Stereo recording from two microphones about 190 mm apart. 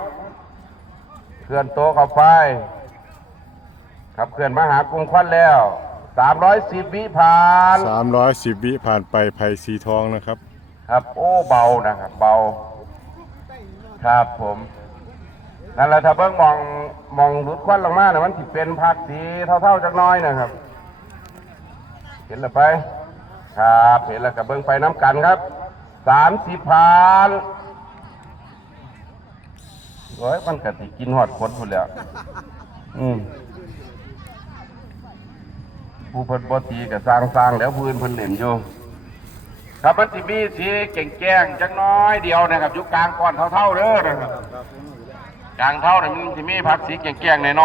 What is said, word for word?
เคลื่อนโตเข้าไปขับเคลื่อนมาหากรุงควันแล้วสามร้อยสิบวิผ่านสามร้อยสิบวิผ่านไปไผ่สีทองนะครับครับโอ้เบานะครับเบาครับผมนั่นแหละถ้าเบิ่งมองมองดูดควันลงมาเนี่ยมันสิเป็นผักสีเท่าๆจักน้อยนะครับเห็นแล้วไปครับเห็นแล้วกับเบิ่งไปน้ำกันครับสามสิบผ่านโอ้ยมันกะติกินหอดคนพุ่นแล้วอืมผู้เพิ่นบ่ตีกับสร้างสร้างแล้วพื้นเพิ่นเล่นอยู่ครับมันสิมีสีแก่งๆจักน้อยเดียวนะครับอยู่กลางก้อนเท่าๆเด้อนะครับกลางเท่าเนี่ยมันสิมีผักสีแก่งๆหน่อย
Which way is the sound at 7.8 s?
30° left (ahead or behind).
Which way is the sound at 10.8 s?
5° left (ahead or behind).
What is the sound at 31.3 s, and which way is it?
Speech, 40° left (ahead or behind).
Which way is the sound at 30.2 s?
Centre (ahead or behind).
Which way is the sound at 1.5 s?
10° left (ahead or behind).